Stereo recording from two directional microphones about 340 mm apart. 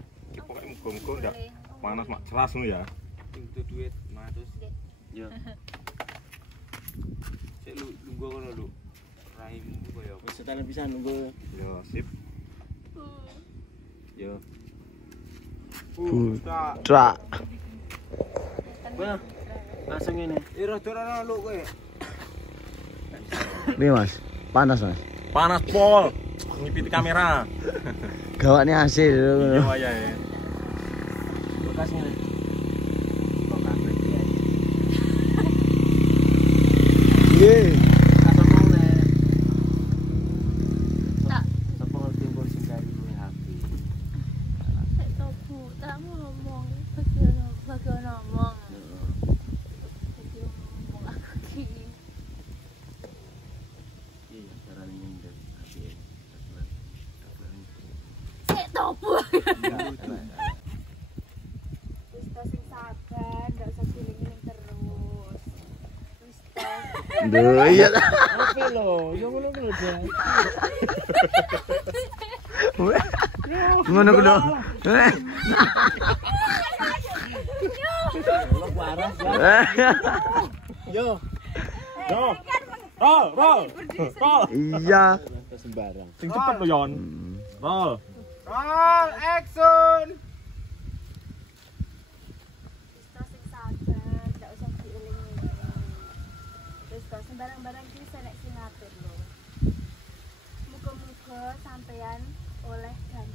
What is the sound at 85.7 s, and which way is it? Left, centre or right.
Speech, right.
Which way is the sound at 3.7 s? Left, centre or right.
Centre.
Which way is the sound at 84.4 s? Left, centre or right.
Centre.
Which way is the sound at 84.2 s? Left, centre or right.
Centre.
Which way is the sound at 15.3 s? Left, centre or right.
Centre.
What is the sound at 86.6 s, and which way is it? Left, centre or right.
Speech, centre.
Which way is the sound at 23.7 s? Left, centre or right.
Centre.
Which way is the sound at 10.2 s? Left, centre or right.
Left.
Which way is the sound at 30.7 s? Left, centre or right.
Centre.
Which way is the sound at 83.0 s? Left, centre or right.
Centre.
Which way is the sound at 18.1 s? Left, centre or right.
Centre.